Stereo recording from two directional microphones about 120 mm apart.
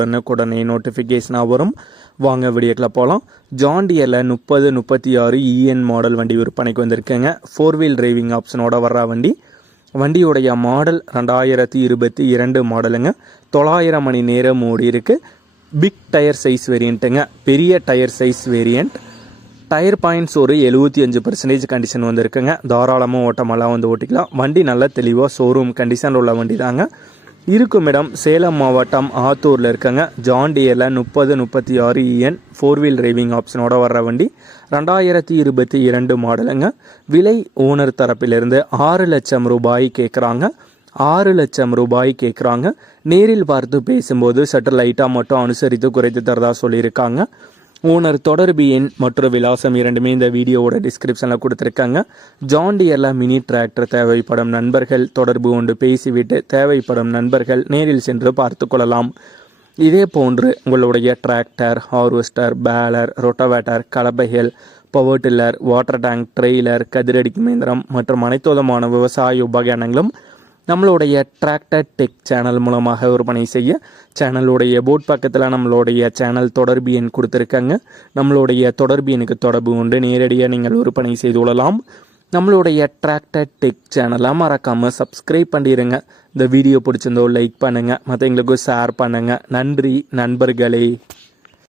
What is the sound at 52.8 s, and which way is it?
Speech, 35° right (ahead or behind).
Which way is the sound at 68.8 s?
30° right (ahead or behind).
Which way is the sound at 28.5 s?
20° right (ahead or behind).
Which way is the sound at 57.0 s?
25° right (ahead or behind).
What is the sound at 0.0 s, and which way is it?
Speech, 35° right (ahead or behind).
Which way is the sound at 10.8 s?
35° right (ahead or behind).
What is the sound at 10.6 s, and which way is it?
Speech, 20° right (ahead or behind).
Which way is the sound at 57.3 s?
40° right (ahead or behind).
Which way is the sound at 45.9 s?
35° right (ahead or behind).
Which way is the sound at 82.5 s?
35° right (ahead or behind).